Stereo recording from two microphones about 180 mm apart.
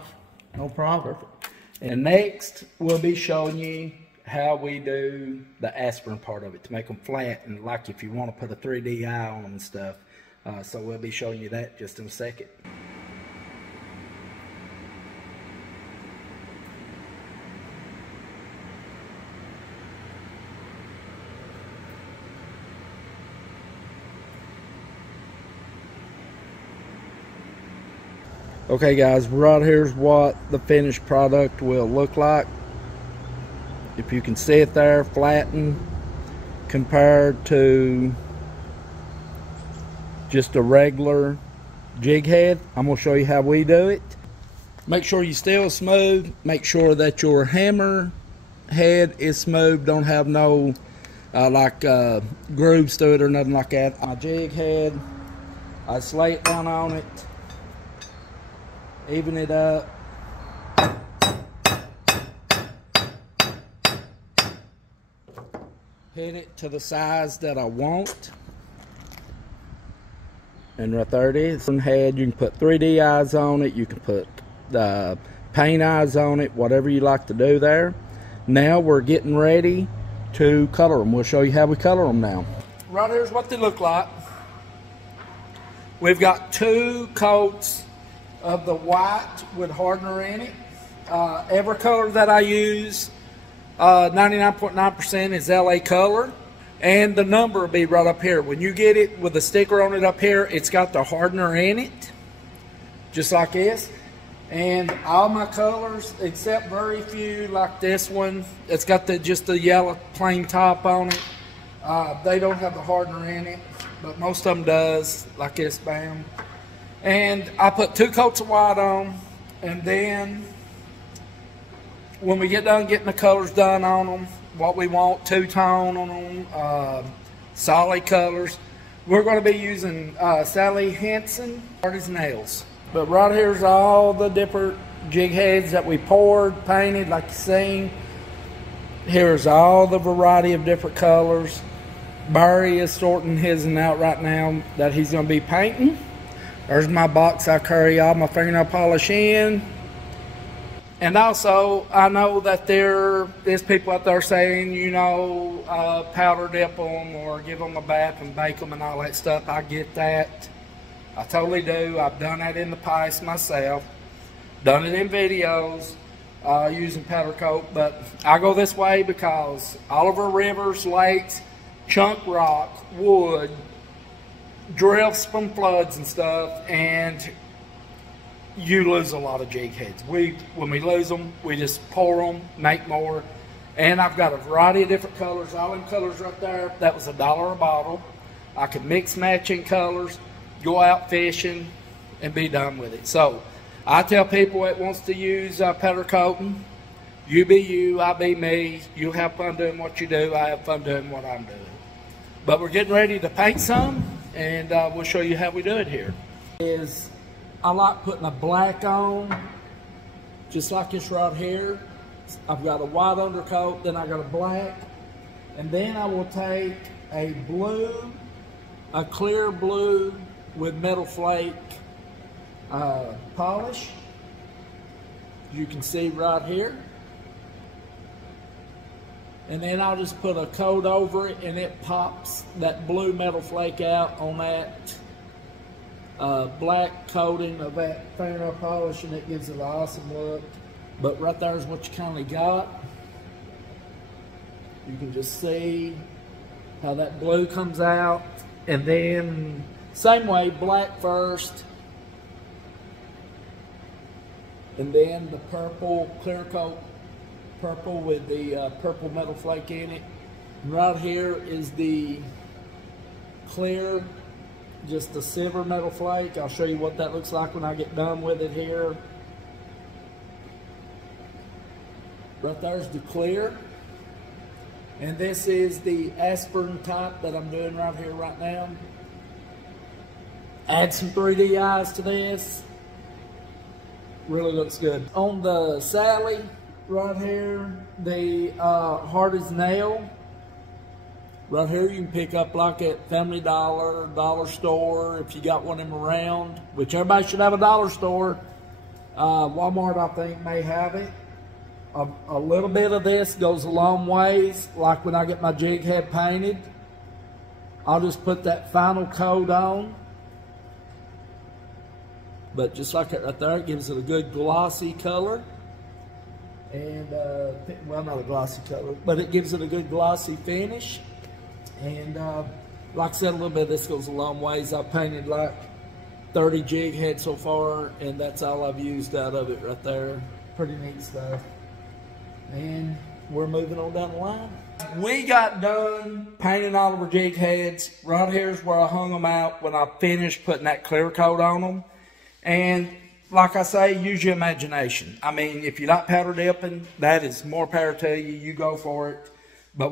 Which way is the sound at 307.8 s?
25° right (ahead or behind).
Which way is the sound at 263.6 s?
45° right (ahead or behind).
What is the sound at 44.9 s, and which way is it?
Speech, 35° left (ahead or behind).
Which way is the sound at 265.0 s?
25° right (ahead or behind).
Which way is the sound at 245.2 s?
45° right (ahead or behind).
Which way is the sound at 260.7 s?
35° right (ahead or behind).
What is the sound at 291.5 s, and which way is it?
A man's voice, 35° right (ahead or behind).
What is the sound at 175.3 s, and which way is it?
A man's voice, 5° right (ahead or behind).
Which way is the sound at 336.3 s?
15° left (ahead or behind).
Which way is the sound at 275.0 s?
45° right (ahead or behind).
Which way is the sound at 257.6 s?
40° right (ahead or behind).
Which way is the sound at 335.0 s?
Centre (ahead or behind).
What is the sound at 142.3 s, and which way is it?
A man's voice, 5° right (ahead or behind).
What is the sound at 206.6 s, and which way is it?
Speech, 25° right (ahead or behind).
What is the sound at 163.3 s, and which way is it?
A man's voice, 10° right (ahead or behind).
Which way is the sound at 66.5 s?
45° left (ahead or behind).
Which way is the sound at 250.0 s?
30° right (ahead or behind).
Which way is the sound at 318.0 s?
20° right (ahead or behind).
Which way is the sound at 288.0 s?
25° right (ahead or behind).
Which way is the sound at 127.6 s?
Centre (ahead or behind).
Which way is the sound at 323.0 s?
30° right (ahead or behind).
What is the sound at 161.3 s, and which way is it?
A man's voice, 10° right (ahead or behind).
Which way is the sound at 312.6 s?
35° right (ahead or behind).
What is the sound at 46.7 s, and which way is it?
Speech, 60° left (ahead or behind).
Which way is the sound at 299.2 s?
30° right (ahead or behind).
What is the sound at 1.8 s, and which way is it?
Speech, 5° right (ahead or behind).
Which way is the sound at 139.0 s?
5° right (ahead or behind).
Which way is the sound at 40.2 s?
10° right (ahead or behind).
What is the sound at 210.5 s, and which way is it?
A man's voice, 35° right (ahead or behind).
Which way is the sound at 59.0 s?
20° left (ahead or behind).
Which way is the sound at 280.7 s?
20° right (ahead or behind).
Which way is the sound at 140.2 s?
5° right (ahead or behind).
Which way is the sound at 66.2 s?
30° left (ahead or behind).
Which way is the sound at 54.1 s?
25° left (ahead or behind).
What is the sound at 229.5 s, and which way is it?
A man's voice, 35° right (ahead or behind).